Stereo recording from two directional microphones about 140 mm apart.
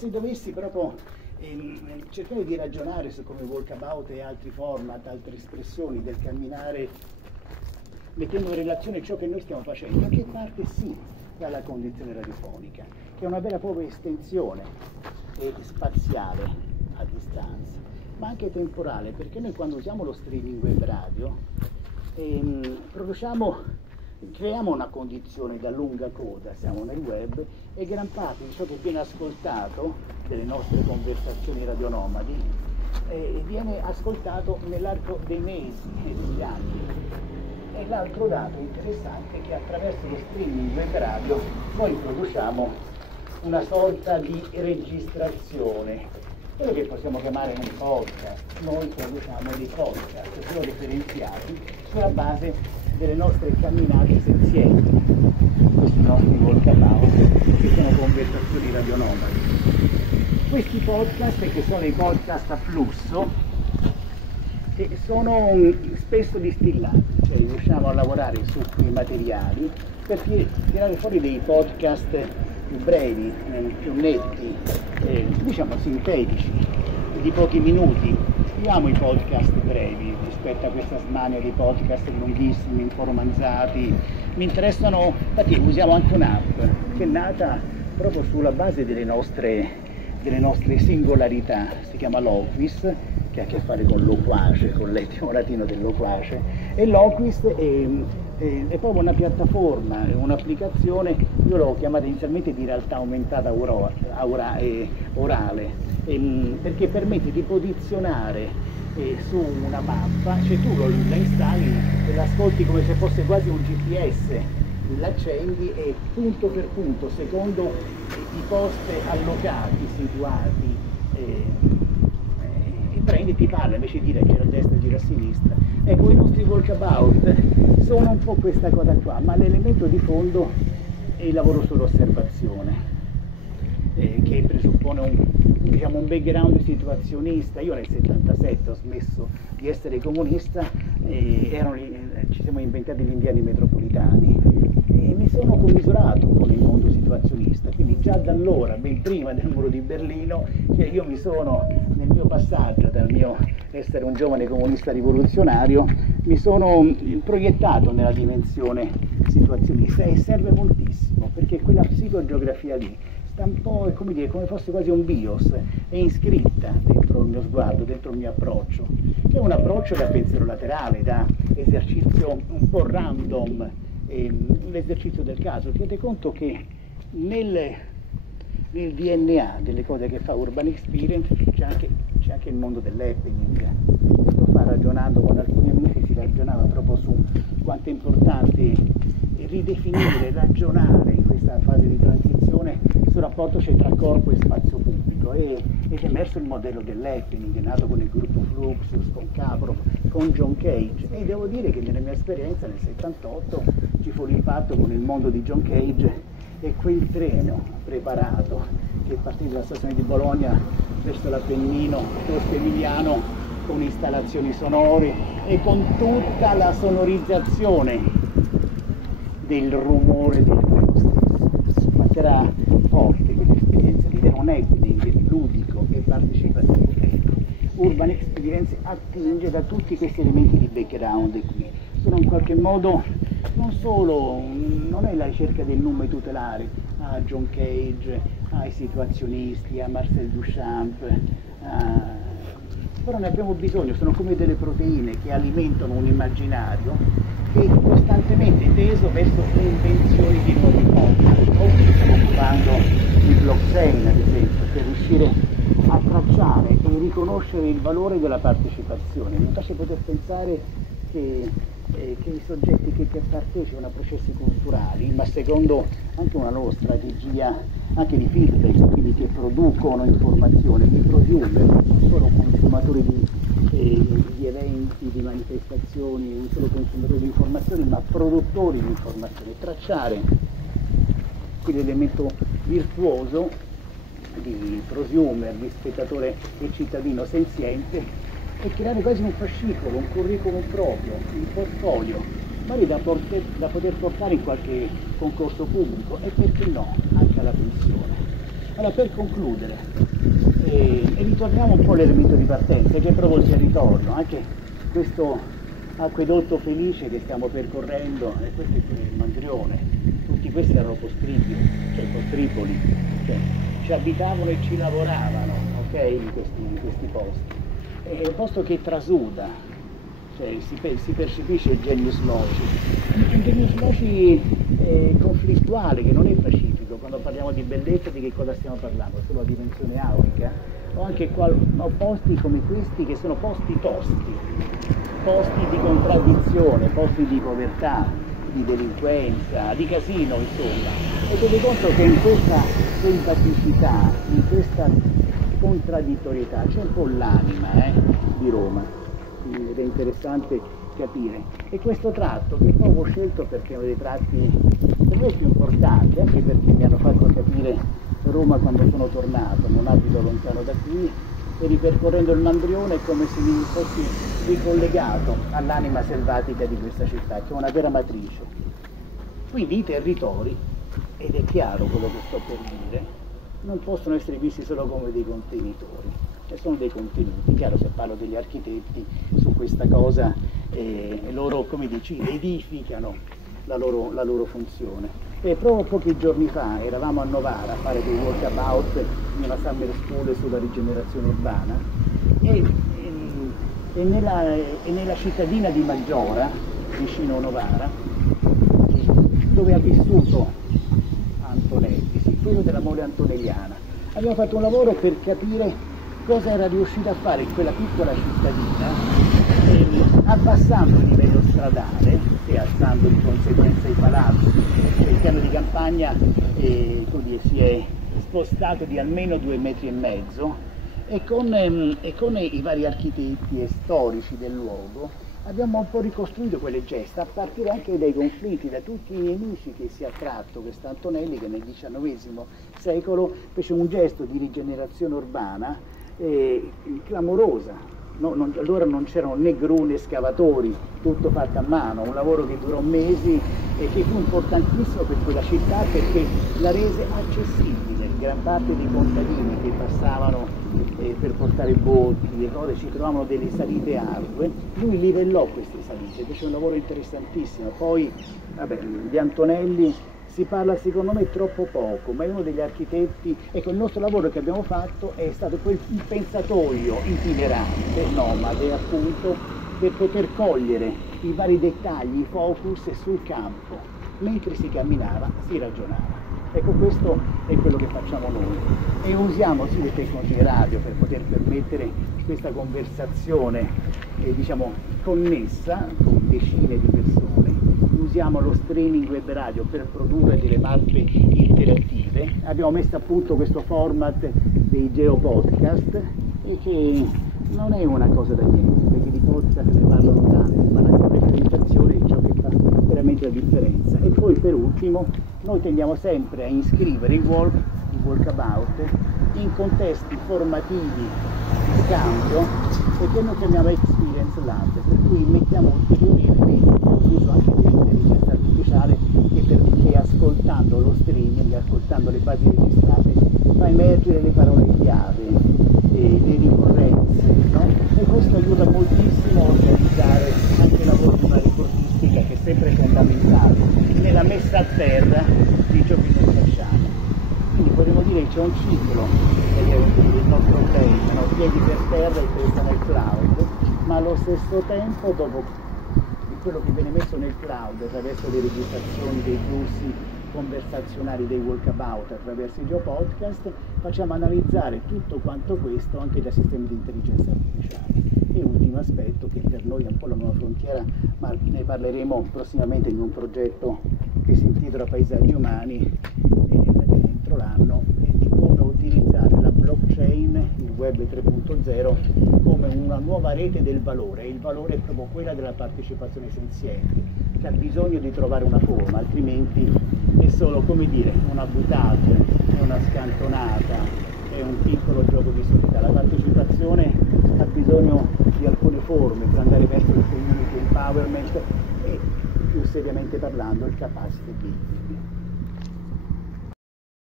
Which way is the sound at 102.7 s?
35° left (ahead or behind).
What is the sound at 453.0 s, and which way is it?
Speech, 5° right (ahead or behind).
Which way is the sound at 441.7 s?
10° right (ahead or behind).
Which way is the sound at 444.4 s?
30° left (ahead or behind).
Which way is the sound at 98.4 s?
55° left (ahead or behind).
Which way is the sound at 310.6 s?
45° right (ahead or behind).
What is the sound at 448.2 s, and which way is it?
Speech, 35° left (ahead or behind).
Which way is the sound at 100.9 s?
25° left (ahead or behind).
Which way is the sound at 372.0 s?
15° left (ahead or behind).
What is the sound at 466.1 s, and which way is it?
Speech, 35° left (ahead or behind).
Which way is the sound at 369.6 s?
15° left (ahead or behind).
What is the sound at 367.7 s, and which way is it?
Speech, 35° left (ahead or behind).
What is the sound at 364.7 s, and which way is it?
Speech, 65° left (ahead or behind).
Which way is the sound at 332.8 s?
25° left (ahead or behind).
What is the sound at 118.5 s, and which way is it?
Speech, 35° left (ahead or behind).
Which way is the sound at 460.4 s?
10° left (ahead or behind).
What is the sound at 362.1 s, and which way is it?
Speech, 45° left (ahead or behind).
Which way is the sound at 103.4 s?
50° left (ahead or behind).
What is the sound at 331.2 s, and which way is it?
Speech, 35° left (ahead or behind).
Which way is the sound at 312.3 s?
40° right (ahead or behind).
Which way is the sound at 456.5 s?
45° left (ahead or behind).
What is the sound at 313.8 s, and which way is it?
Speech, 50° right (ahead or behind).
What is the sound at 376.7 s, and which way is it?
Speech, 45° left (ahead or behind).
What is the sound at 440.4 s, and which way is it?
Speech, 25° right (ahead or behind).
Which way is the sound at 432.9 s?
25° left (ahead or behind).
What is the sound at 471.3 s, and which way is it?
Speech, 35° left (ahead or behind).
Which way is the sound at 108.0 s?
25° left (ahead or behind).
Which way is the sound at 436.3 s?
10° left (ahead or behind).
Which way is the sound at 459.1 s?
20° right (ahead or behind).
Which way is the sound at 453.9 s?
25° left (ahead or behind).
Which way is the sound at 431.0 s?
25° left (ahead or behind).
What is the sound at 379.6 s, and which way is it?
Speech, 30° left (ahead or behind).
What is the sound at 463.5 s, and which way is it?
Speech, 35° left (ahead or behind).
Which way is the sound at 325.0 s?
30° left (ahead or behind).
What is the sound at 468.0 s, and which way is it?
Speech, 35° left (ahead or behind).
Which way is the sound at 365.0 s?
50° left (ahead or behind).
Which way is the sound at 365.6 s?
25° left (ahead or behind).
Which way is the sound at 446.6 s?
30° left (ahead or behind).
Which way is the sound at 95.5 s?
90° left.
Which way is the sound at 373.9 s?
40° left (ahead or behind).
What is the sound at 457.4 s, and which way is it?
Speech, 30° left (ahead or behind).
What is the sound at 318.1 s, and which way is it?
Speech, 35° left (ahead or behind).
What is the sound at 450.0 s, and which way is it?
Speech, 15° left (ahead or behind).